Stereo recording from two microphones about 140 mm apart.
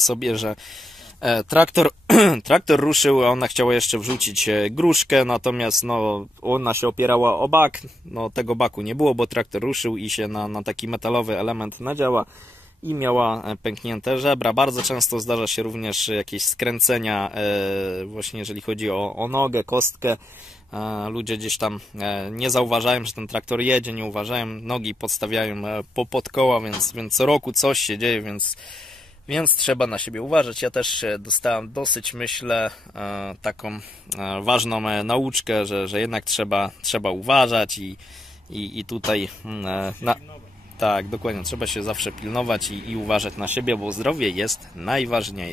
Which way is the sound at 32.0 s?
Centre (ahead or behind).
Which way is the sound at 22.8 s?
Centre (ahead or behind).